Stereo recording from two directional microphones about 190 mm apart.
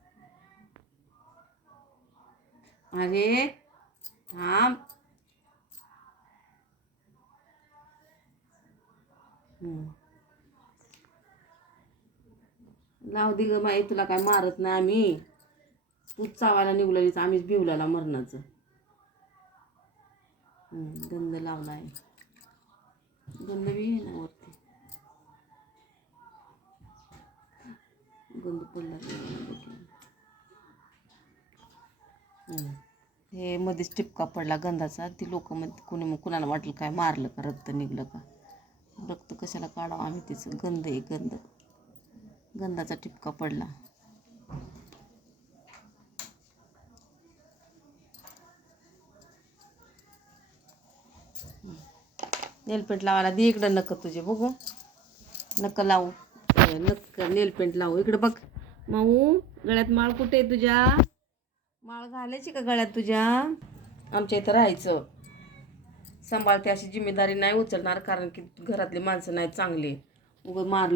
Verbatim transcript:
अरे थांब. लाव दे ग बाई, तुला काय मारत नाही आम्ही. तूच चावायला निघलेलीच, आम्हीच भिवल्याला मरणाचं. गंध लावला आहे, गंध बी आहे ना वरती, गंध पडला. हे मध्येच टिपका पडला गंधाचा. ती लोक मध्ये कोणी मग कुणाला वाटलं काय मारलं का, रक्त निघलं का. रक्त कशाला काढावं आम्ही, तिचं गंध आहे, गंध. गंधाचा टिपका पडला. नेलपेंट लावायला दे इकडं. नक तुझे बघू, नक लावू, नक नेलपेंट लावू. इकडं बघ माऊ, गळ्यात माळ कुठे आहे तुझ्या? माळ घालायची का गळ्यात तुझ्या? आमच्या इथं राहायचं. सांभाळते अशी जिम्मेदारी नाही उचलणार, कारण की घरातली माणसं नाही चांगली. उगाच मारलं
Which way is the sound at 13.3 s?
60° left (ahead or behind).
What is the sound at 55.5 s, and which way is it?
Speech, 5° left (ahead or behind).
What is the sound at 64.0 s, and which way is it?
A woman's voice, 60° left (ahead or behind).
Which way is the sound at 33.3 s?
10° left (ahead or behind).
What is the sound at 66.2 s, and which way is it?
A woman's voice, 60° left (ahead or behind).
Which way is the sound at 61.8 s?
15° left (ahead or behind).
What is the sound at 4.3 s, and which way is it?
Speech, 60° left (ahead or behind).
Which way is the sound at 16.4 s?
60° left (ahead or behind).